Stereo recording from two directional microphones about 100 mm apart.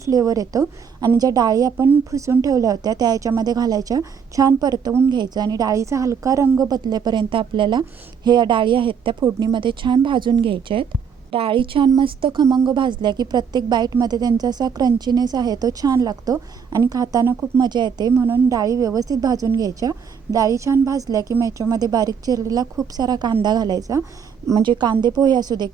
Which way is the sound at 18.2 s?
25° right (ahead or behind).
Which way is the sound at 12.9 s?
50° right (ahead or behind).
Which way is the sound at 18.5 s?
35° right (ahead or behind).